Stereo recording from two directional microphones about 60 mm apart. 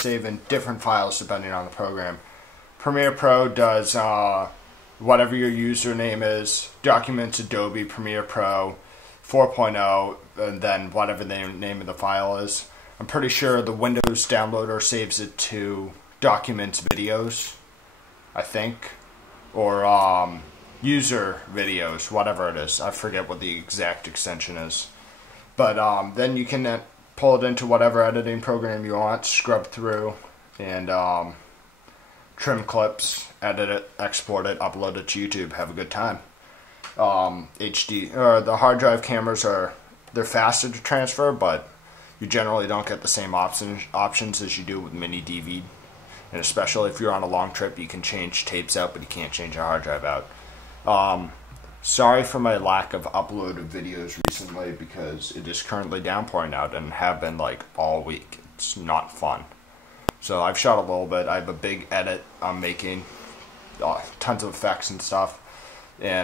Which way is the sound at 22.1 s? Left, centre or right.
Left.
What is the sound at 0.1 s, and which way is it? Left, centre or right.
Speech, left.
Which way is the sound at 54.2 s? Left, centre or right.
Centre.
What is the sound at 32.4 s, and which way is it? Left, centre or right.
Speech, left.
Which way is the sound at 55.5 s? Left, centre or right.
Left.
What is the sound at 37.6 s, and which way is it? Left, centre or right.
Speech, left.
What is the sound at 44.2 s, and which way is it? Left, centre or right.
Speech, left.